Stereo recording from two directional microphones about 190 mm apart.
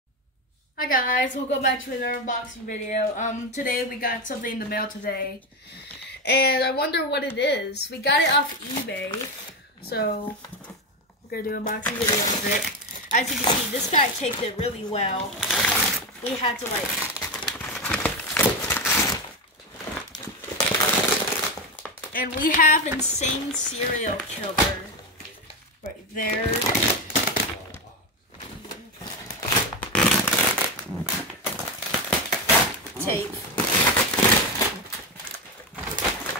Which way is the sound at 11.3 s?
50° left (ahead or behind).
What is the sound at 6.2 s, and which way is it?
A woman's voice, 60° left (ahead or behind).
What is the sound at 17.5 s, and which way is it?
Crumpling, 5° left (ahead or behind).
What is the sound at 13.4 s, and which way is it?
Speech, 35° left (ahead or behind).